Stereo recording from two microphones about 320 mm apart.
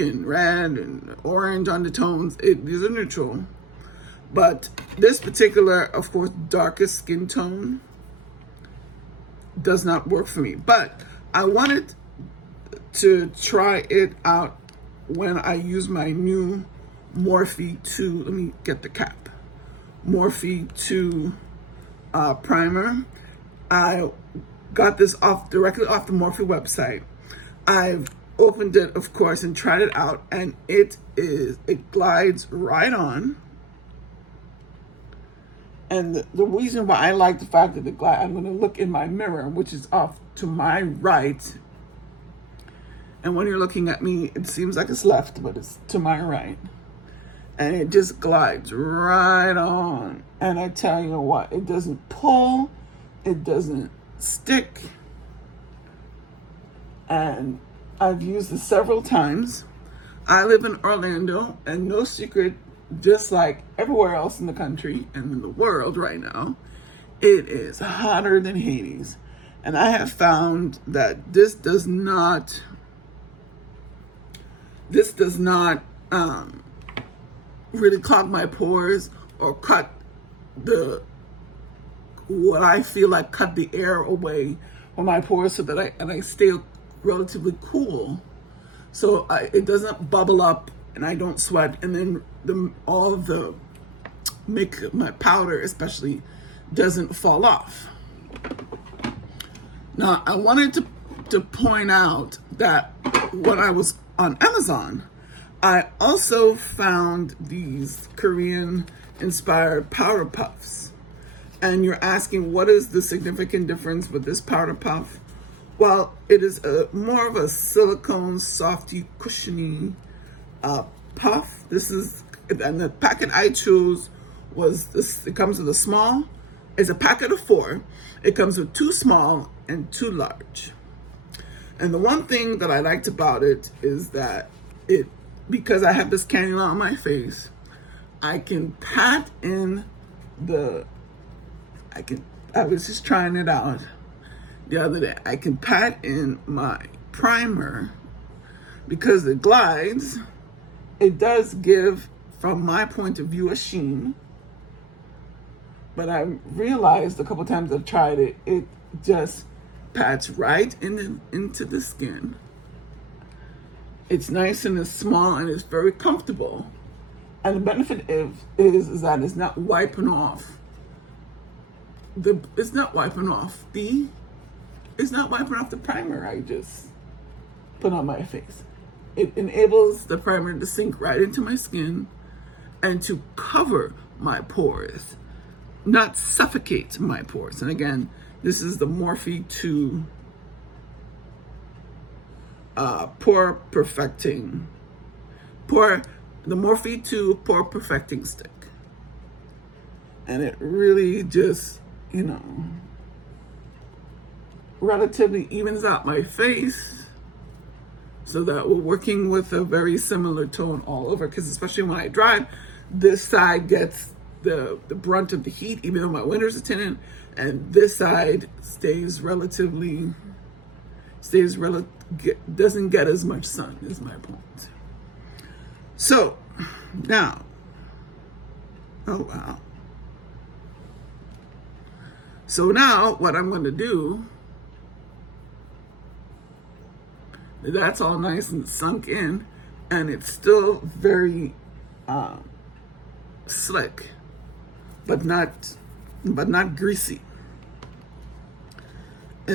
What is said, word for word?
and red and orange undertones. It, these are neutral. But this particular, of course, darkest skin tone does not work for me. But I wanted to try it out when I use my new Morphe two, let me get the cap, Morphe two uh, primer. I got this off directly off the Morphe website. I've opened it, of course, and tried it out, and it is, it glides right on. And the, the reason why I like the fact that it glides, I'm gonna look in my mirror, which is off to my right. And when you're looking at me, it seems like it's left, but it's to my right. And it just glides right on. And I tell you what, it doesn't pull, it doesn't stick. And I've used this several times. I live in Orlando, and no secret, just like everywhere else in the country and in the world right now, it is hotter than Hades. And I have found that this does not, this does not um, really clog my pores or cut the, what I feel like cut the air away from my pores, so that I, and I stay relatively cool. So I, it doesn't bubble up and I don't sweat. And then the, all of the make my powder especially doesn't fall off. Now I wanted to, to point out that when I was on Amazon, I also found these Korean inspired powder puffs. And you're asking, what is the significant difference with this powder puff? Well, it is a more of a silicone, softy, cushiony uh, puff. This is, and the packet I chose was this. It comes with a small. It's a packet of four. It comes with two small and two large. And the one thing that I liked about it is that it, because I have this cannula on my face, I can pat in the, I can, I was just trying it out the other day. I can pat in my primer because it glides. It does give, from my point of view, a sheen. But I realized a couple times I've tried it, it just pats right in the, into the skin. It's nice and it's small and it's very comfortable. And the benefit is, is, is that it's not wiping off. The, it's not wiping off the, it's not wiping off the primer I just put on my face. It enables the primer to sink right into my skin and to cover my pores, not suffocate my pores. And again, this is the Morphe two uh, Pore Perfecting, Pore, the Morphe two Pore Perfecting Stick. And it really just, you know, relatively evens out my face so that we're working with a very similar tone all over. Because especially when I drive, this side gets the, the brunt of the heat, even though my windows are tinted, and this side stays relatively, stays rel- get, doesn't get as much sun, is my point. So, now, oh wow. So now what I'm going to do, that's all nice and sunk in, and it's still very um, slick, but not, but not greasy.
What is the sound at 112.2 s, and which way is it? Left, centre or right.
Speech, centre.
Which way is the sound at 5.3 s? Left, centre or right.
Left.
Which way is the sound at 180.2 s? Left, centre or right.
Left.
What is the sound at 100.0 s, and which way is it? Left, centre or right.
Speech, left.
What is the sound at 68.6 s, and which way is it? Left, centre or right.
Speech, left.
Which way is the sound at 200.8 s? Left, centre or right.
Left.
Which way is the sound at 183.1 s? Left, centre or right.
Left.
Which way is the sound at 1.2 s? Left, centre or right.
Left.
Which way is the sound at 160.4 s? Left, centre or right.
Left.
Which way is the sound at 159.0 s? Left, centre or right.
Centre.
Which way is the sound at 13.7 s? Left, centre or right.
Centre.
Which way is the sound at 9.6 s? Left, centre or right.
Left.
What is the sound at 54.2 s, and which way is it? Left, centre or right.
Speech, left.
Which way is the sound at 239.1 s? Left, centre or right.
Left.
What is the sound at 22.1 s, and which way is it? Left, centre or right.
Speech, left.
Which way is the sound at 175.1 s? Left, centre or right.
Left.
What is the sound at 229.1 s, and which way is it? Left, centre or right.
Speech, left.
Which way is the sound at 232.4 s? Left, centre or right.
Left.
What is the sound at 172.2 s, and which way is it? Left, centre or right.
Speech, left.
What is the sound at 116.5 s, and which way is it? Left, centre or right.
Speech, left.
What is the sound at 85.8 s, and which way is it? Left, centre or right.
Speech, left.